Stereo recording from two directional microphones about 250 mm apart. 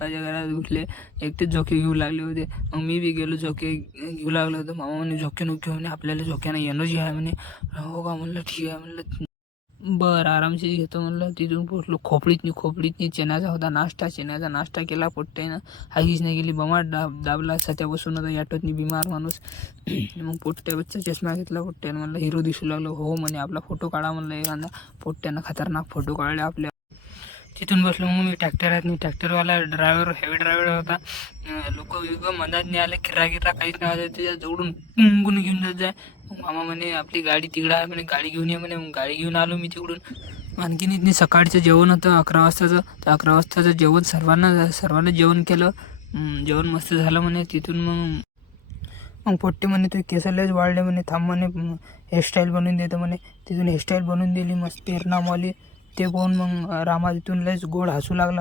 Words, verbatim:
जरा उठले एक ते झोके घेऊ लागले होते. मग मी बी गेलो झोके घेऊ लागलो होतो. मामा म्हणे झोके नको घेऊ म्हणे, आपल्याला झोक्यानं एनर्जी आहे म्हणे. हो का म्हणलं ठीक आहे म्हणलं, बरं आरामशीर घेतो म्हणलं. तिथून पोचलो खोपडीतनी खोपडीतनी चण्याचा होता नाश्ता. चण्याचा नाश्ता केला पोट्ट्यानं, हागीच नाही गेली, बमाट दाब दाबला सत्यापासून होता याटोतनी बिमार माणूस. मग पोट्ट्याचा चष्मा घेतला पोट्ट्यानं, म्हणलं हिरो दिसू लागलो. हो म्हणे आपला फोटो काढा म्हणलं एखादा. पोट्ट्यानं खतरनाक फोटो काढले आपल्या. तिथून बसलो मग मी ट्रॅक्टरात नाही. ट्रॅक्टरवाला ड्रायव्हर हेवी ड्रायव्हर होता. लोक वेगळं मनात नाही आले, किर्रा किर्रा काहीच नाही आलं, त्याच्या जवळून पुंगून घेऊन जात जाय. मामा म्हणे आपली गाडी तिकडं आहे म्हणे, गाडी घेऊन ये म्हणे. मग गाडी घेऊन आलो मी तिकडून. आणखीन इथनी सकाळचं जेवण होतं अकरा वाजताचं. तर अकरा वाजताचं जेवण सर्वांना सर्वांना जेवण केलं. जेवण मस्त झालं म्हणे. तिथून मग मग पोट्टे म्हणे ते केसलेच वाढले म्हणे, थांब म्हणे हेअरस्टाईल बनवून देतं म्हणे. तिथून हेअरस्टाईल बनवून दिली मस्त पेरणामवाली. ते पाहून मग रामा तिथून लयच गोड हसू लागला.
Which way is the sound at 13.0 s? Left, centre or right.
Centre.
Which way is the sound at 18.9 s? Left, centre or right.
Left.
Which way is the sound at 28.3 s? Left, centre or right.
Centre.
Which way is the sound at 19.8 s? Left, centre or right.
Centre.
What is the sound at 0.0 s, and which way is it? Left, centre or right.
Speech, centre.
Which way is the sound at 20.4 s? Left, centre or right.
Centre.